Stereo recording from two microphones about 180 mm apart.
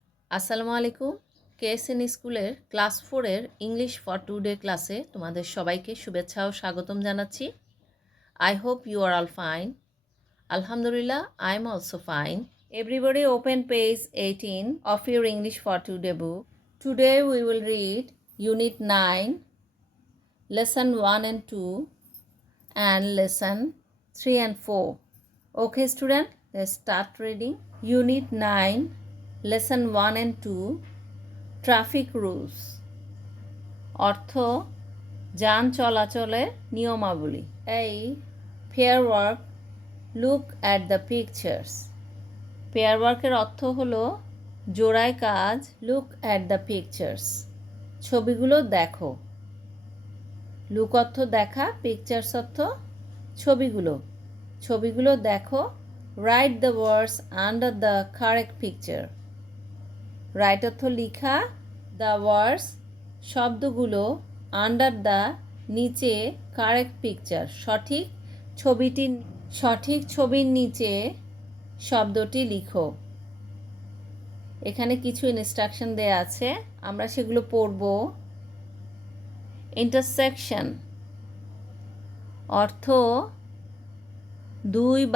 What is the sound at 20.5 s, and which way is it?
A woman's voice, 25° right (ahead or behind).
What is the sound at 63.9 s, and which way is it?
Speech, 25° right (ahead or behind).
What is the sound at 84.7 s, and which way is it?
Speech, 5° left (ahead or behind).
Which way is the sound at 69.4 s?
25° right (ahead or behind).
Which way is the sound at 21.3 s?
25° right (ahead or behind).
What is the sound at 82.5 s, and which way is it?
Speech, 10° left (ahead or behind).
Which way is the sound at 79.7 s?
5° right (ahead or behind).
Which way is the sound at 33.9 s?
5° right (ahead or behind).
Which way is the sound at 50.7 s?
20° right (ahead or behind).